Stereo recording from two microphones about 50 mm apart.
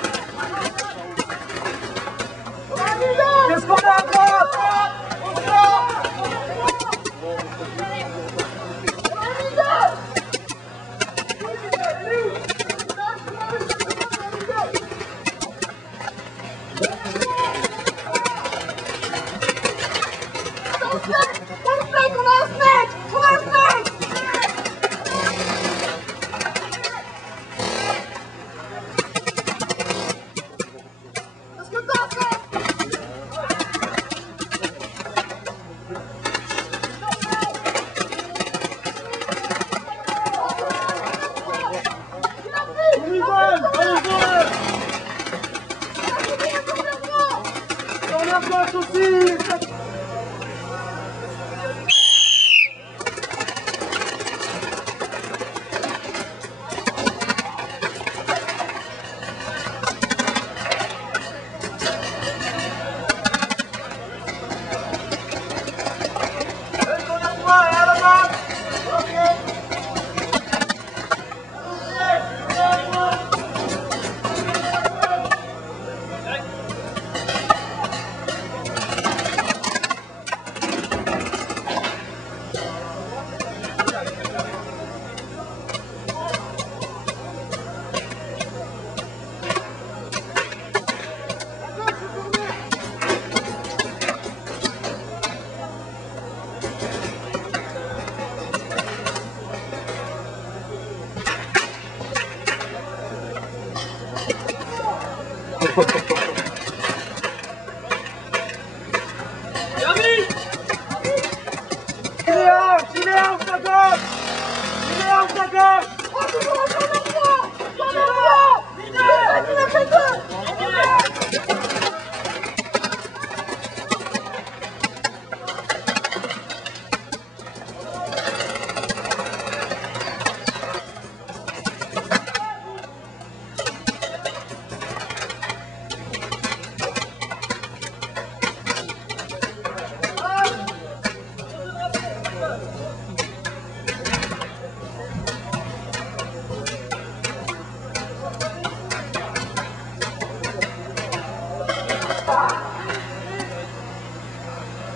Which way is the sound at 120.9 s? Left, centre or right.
Centre.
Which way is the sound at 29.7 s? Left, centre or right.
Centre.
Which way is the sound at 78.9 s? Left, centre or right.
Centre.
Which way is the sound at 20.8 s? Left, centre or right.
Centre.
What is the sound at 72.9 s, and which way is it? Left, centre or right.
Music, centre.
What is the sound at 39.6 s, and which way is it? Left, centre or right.
Music, centre.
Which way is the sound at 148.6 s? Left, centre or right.
Centre.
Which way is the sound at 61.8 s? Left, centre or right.
Centre.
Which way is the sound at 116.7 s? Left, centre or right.
Centre.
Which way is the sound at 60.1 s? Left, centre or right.
Centre.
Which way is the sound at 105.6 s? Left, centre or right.
Centre.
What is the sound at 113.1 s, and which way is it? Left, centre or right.
Chainsaw, centre.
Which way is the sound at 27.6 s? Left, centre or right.
Centre.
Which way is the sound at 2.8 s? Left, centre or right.
Centre.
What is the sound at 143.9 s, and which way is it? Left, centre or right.
Typewriter, centre.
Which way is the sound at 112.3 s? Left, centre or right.
Centre.